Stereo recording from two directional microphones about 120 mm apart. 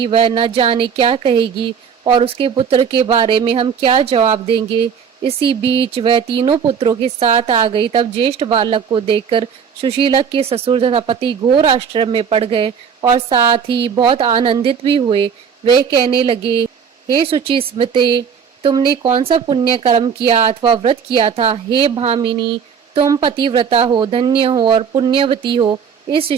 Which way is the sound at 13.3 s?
45° right (ahead or behind).